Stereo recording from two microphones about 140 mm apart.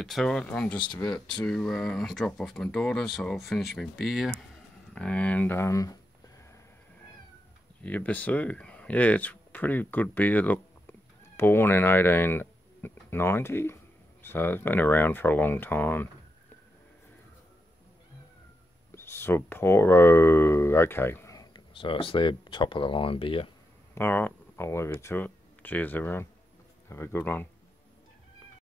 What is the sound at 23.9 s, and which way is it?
Speech, 15° left (ahead or behind).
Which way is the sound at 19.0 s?
15° left (ahead or behind).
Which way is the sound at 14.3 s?
15° left (ahead or behind).